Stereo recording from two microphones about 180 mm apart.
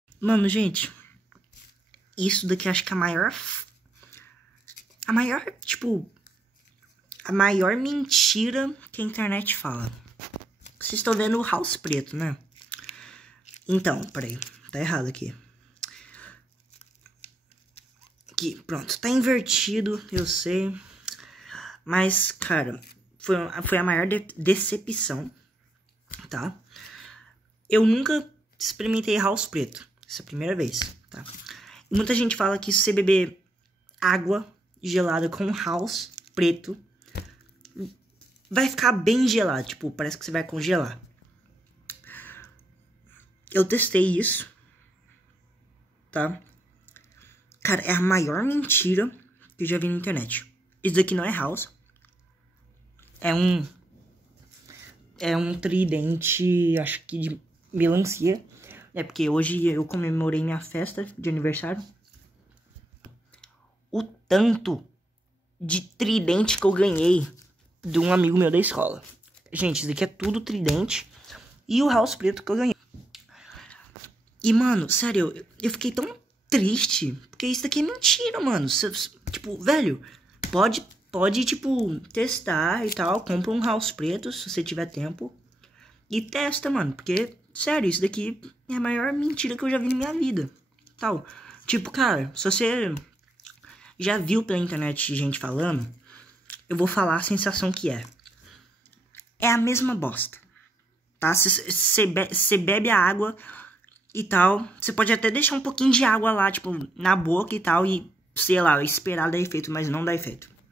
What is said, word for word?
Mano, gente, isso daqui acho que é a maior... A maior, tipo... A maior mentira que a internet fala. Vocês estão vendo o house preto, né? Então, peraí. Tá errado aqui. Aqui, pronto. Tá invertido, eu sei. Mas, cara, foi, foi a maior de decepção, tá? Eu nunca experimentei house preto. Essa é a primeira vez, tá? E muita gente fala que se você beber água gelada com house preto, vai ficar bem gelado. Tipo, parece que você vai congelar. Eu testei isso, tá? Cara, é a maior mentira que eu já vi na internet. Isso daqui não é house. É um... É um tridente, acho que de melancia. É porque hoje eu comemorei minha festa de aniversário. O tanto de tridente que eu ganhei de um amigo meu da escola. Gente, isso daqui é tudo tridente. E o house preto que eu ganhei. E, mano, sério, eu, eu fiquei tão triste. Porque isso daqui é mentira, mano. Cê, tipo, velho, pode, pode, tipo, testar e tal. Compra um house preto, se você tiver tempo. E testa, mano. Porque, sério, isso daqui é a maior mentira que eu já vi na minha vida. Tal. Tipo, cara, se você já viu pela internet gente falando, eu vou falar a sensação que é. É a mesma bosta. Tá? Você be bebe a água e tal. Você pode até deixar um pouquinho de água lá, tipo, na boca e tal. E, sei lá, esperar dar efeito, mas não dá efeito.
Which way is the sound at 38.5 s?
Centre (ahead or behind).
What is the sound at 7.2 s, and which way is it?
Speech, 5° left (ahead or behind).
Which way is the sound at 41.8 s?
10° left (ahead or behind).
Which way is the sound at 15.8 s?
5° left (ahead or behind).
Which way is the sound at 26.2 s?
Centre (ahead or behind).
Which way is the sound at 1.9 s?
5° left (ahead or behind).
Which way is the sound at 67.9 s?
5° right (ahead or behind).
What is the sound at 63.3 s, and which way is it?
Clicking, 5° left (ahead or behind).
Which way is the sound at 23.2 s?
5° left (ahead or behind).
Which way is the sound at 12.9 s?
5° left (ahead or behind).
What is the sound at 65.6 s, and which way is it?
A woman's voice, 5° left (ahead or behind).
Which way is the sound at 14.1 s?
5° left (ahead or behind).